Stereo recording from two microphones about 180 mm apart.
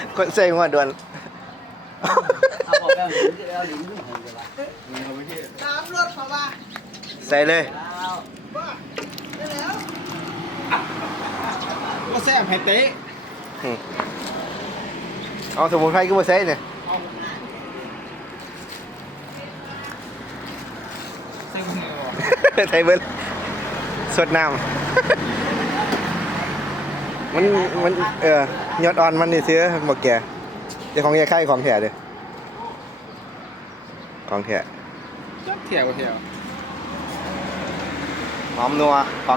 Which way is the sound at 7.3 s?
10° right (ahead or behind).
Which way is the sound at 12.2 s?
45° right (ahead or behind).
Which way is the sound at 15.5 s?
5° right (ahead or behind).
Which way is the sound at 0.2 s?
5° right (ahead or behind).